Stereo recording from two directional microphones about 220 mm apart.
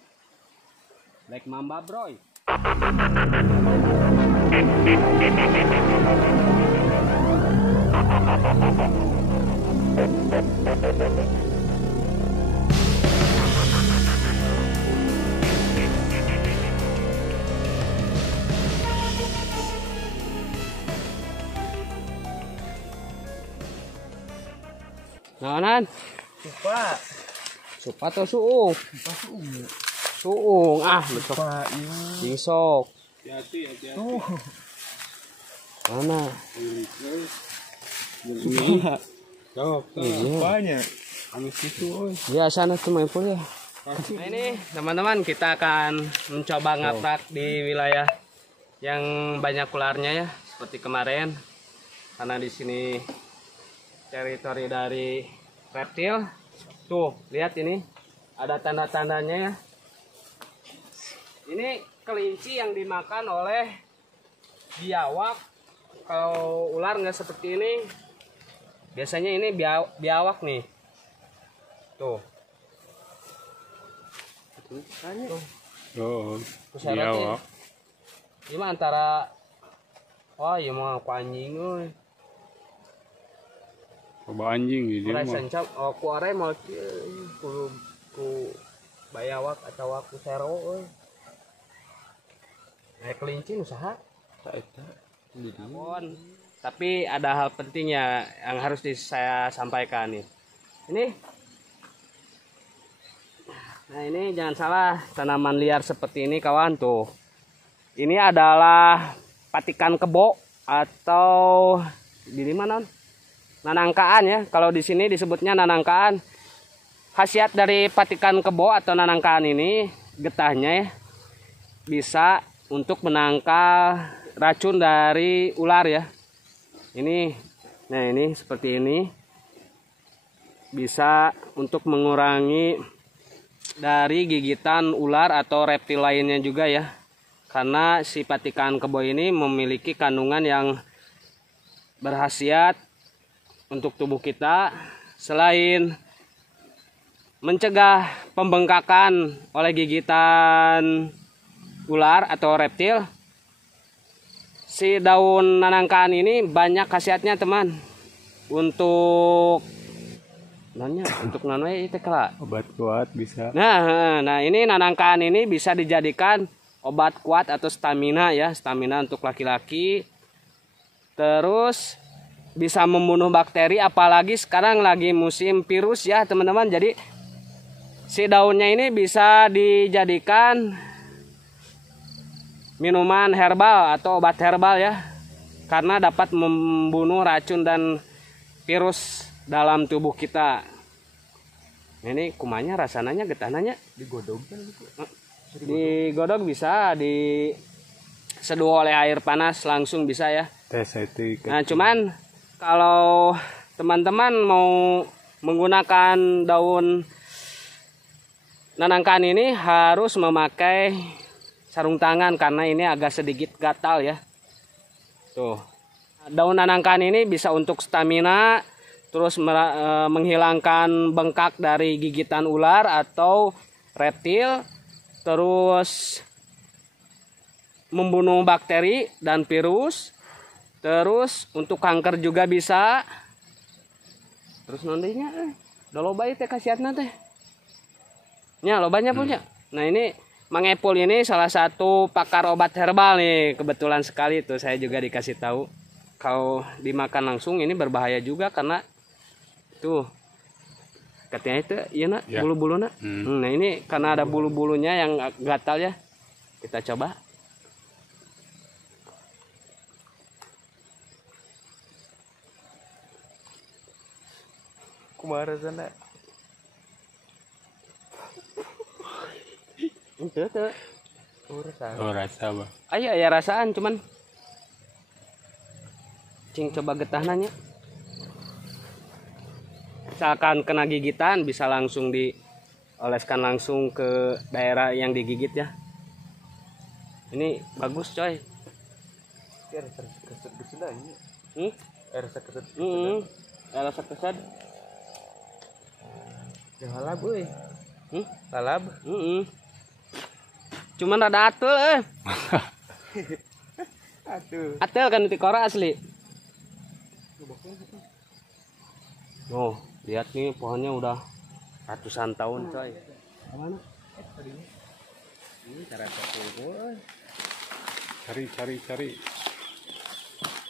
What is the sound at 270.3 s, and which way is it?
Speech, 5° right (ahead or behind).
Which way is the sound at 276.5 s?
Centre (ahead or behind).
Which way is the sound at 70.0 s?
30° right (ahead or behind).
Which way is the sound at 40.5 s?
35° left (ahead or behind).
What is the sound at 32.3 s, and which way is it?
Speech, 15° right (ahead or behind).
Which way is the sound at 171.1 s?
Centre (ahead or behind).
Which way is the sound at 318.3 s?
5° left (ahead or behind).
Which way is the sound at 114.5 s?
10° left (ahead or behind).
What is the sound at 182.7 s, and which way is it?
Speech, centre (ahead or behind).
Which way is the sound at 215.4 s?
Centre (ahead or behind).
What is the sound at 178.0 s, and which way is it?
Speech, centre (ahead or behind).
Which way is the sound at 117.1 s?
5° left (ahead or behind).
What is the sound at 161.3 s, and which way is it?
Speech, centre (ahead or behind).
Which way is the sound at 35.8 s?
15° right (ahead or behind).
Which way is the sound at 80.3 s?
20° right (ahead or behind).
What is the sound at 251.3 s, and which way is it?
Speech, 5° left (ahead or behind).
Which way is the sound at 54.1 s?
Centre (ahead or behind).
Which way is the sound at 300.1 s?
Centre (ahead or behind).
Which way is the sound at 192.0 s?
Centre (ahead or behind).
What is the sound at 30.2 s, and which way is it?
Speech, 15° right (ahead or behind).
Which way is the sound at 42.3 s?
20° right (ahead or behind).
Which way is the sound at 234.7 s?
5° right (ahead or behind).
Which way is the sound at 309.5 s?
5° right (ahead or behind).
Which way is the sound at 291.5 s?
Centre (ahead or behind).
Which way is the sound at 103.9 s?
5° left (ahead or behind).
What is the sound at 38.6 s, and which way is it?
Speech, 30° right (ahead or behind).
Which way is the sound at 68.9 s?
5° right (ahead or behind).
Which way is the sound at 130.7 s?
10° left (ahead or behind).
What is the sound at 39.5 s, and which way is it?
Speech, 25° left (ahead or behind).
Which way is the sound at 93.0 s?
15° right (ahead or behind).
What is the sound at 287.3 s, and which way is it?
Speech, centre (ahead or behind).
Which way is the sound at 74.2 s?
Centre (ahead or behind).